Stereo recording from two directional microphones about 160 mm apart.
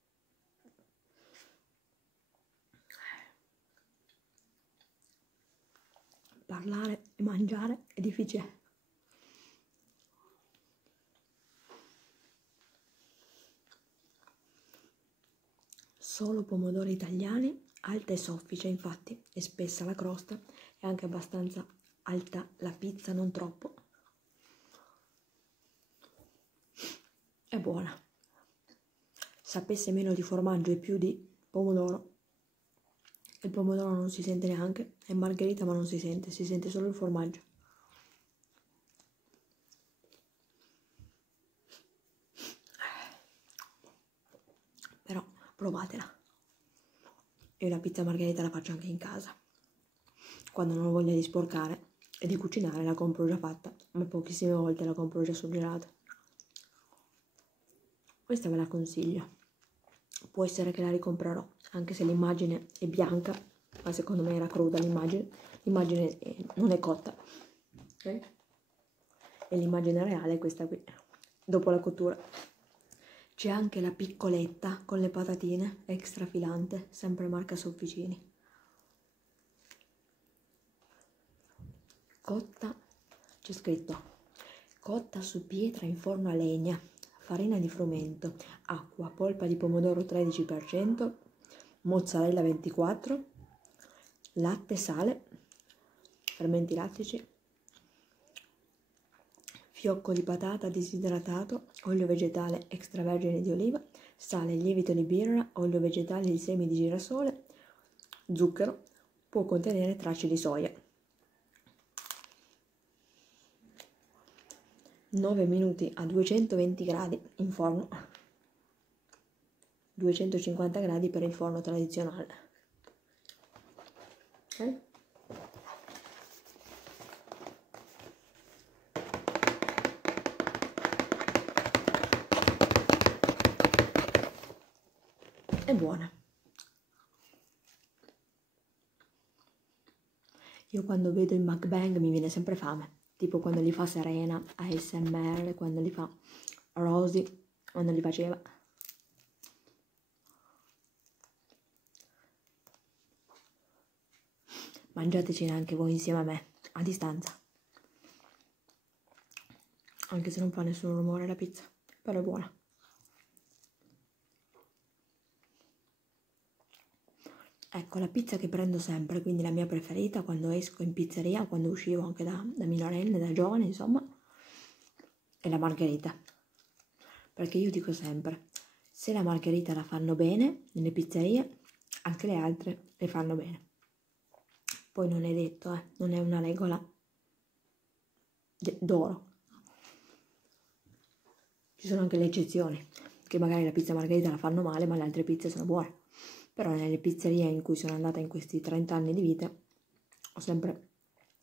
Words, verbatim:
Parlare e mangiare è difficile. Solo pomodori italiani, alta e soffice infatti, è spessa la crosta e anche abbastanza alta la pizza, non troppo. È buona. Sapesse meno di formaggio e più di pomodoro. Il pomodoro non si sente neanche, è margherita ma non si sente, si sente solo il formaggio. Però provatela. Io la pizza margherita la faccio anche in casa. Quando non ho voglia di sporcare e di cucinare la compro già fatta, ma pochissime volte la compro già surgelata. Questa ve la consiglio. Può essere che la ricomprerò, anche se l'immagine è bianca, ma secondo me era cruda l'immagine. L'immagine non è cotta. Okay? E l'immagine reale è questa qui, dopo la cottura. C'è anche la piccoletta con le patatine, extra filante, sempre marca Sofficini. Cotta, c'è scritto, cotta su pietra in forno a legna, farina di frumento, acqua, polpa di pomodoro tredici per cento, mozzarella ventiquattro, latte, sale, fermenti lattici, fiocco di patata disidratato, olio vegetale extravergine di oliva, sale, lievito di birra, olio vegetale di semi di girasole, zucchero, può contenere tracce di soia. nove minuti a duecentoventi gradi in forno, duecentocinquanta gradi per il forno tradizionale. Okay. È buona. Io quando vedo il mukbang mi viene sempre fame. Tipo quando li fa Serena, A S M R, quando li fa Rosy, quando li faceva. Mangiatecene anche voi insieme a me, a distanza. Anche se non fa nessun rumore la pizza, però è buona. Ecco, la pizza che prendo sempre, quindi la mia preferita quando esco in pizzeria, quando uscivo anche da, da minorenne, da giovane, insomma, è la margherita. Perché io dico sempre, se la margherita la fanno bene nelle pizzerie, anche le altre le fanno bene. Poi non è detto, eh, non è una regola d'oro. Ci sono anche le eccezioni, che magari la pizza margherita la fanno male, ma le altre pizze sono buone. Però nelle pizzerie in cui sono andata in questi trenta anni di vita ho sempre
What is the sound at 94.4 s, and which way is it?
A woman's voice, 15° left (ahead or behind).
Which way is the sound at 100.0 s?
20° left (ahead or behind).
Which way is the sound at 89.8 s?
15° left (ahead or behind).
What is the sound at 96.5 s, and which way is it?
A woman's voice, 15° left (ahead or behind).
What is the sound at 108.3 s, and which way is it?
A woman's voice, 15° left (ahead or behind).